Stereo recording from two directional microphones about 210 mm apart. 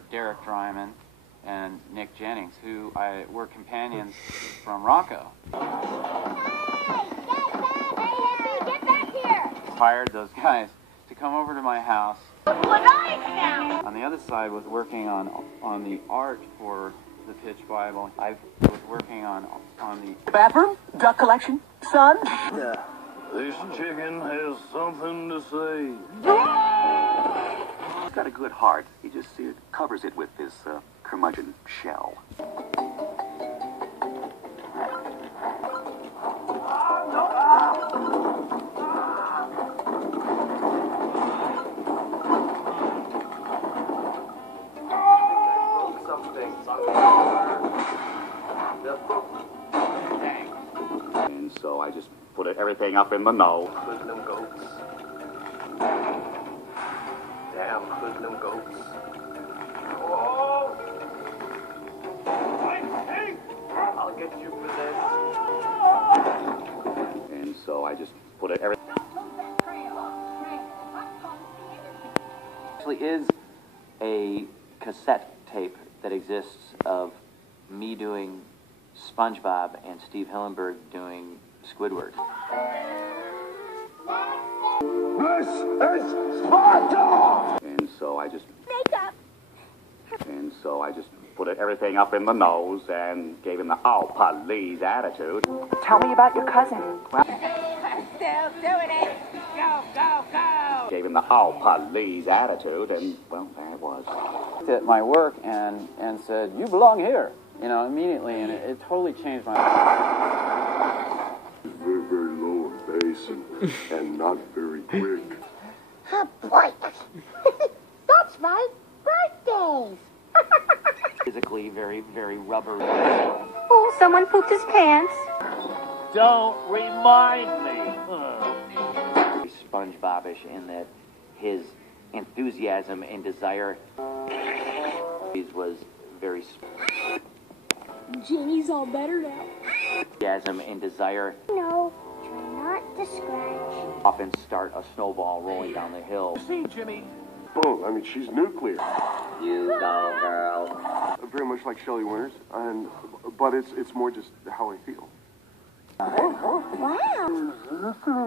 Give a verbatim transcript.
Derek Dryman and Nick Jennings, who I, were companions from Rocco. Hey, hey, hey, get back here! Hired those guys to come over to my house. What now? On the other side was working on on the art for the Pitch Bible. I was working on on the bathroom, duck collection, son. Yeah. This chicken has something to say. He's got a good heart. He just uh, covers it with this uh, curmudgeon shell. And so I just put everything up in the know. Hoodlum goats. Damn hoodlum goats. Oh! Hey! I'll get you for this. And so I just put it everything. Actually, is a cassette tape that exists of me doing SpongeBob and Steve Hillenburg doing Squidward. This is Sparta! And so I just makeup. And so I just put everything up in the nose and gave him the oh please attitude. Tell me about your cousin. Well, still doing it. Go, go, go. Gave him the oh please attitude, and well, there it was. Looked at my work and and said, "You belong here." You know, immediately, and it, it totally changed my life. Very, very low in bass and, and not very quick. Oh, boy. That's my birthdays. Physically very, very rubbery. Oh, someone pooped his pants. Don't remind me. Uh. SpongeBobish in that his enthusiasm and desire was very... Jenny's all better now. Enthusiasm and desire. No, try not to scratch. Often start a snowball rolling down the hill. See, Jimmy. Oh, I mean, she's nuclear. You go, girl. Very much like Shelley Winters, and but it's it's more just how I feel. Oh, wow.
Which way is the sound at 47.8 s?
30° left (ahead or behind).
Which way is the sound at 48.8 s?
20° left (ahead or behind).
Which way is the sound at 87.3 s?
30° left (ahead or behind).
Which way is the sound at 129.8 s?
30° left (ahead or behind).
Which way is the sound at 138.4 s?
20° left (ahead or behind).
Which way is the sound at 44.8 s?
35° left (ahead or behind).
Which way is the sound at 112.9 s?
20° left (ahead or behind).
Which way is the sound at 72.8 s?
10° left (ahead or behind).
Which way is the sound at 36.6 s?
25° left (ahead or behind).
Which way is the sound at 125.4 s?
20° left (ahead or behind).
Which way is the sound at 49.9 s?
30° left (ahead or behind).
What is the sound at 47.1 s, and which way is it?
Music, 40° left (ahead or behind).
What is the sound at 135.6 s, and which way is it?
Speech, 30° left (ahead or behind).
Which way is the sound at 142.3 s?
30° left (ahead or behind).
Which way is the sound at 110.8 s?
25° left (ahead or behind).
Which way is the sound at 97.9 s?
40° left (ahead or behind).